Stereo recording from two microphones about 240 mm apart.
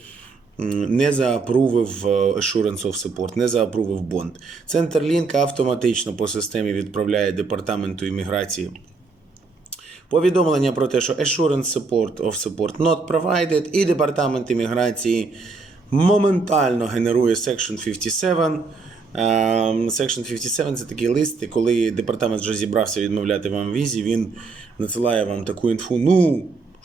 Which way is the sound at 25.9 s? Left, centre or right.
Centre.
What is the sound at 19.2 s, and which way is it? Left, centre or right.
Speech, right.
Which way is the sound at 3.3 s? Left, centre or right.
Centre.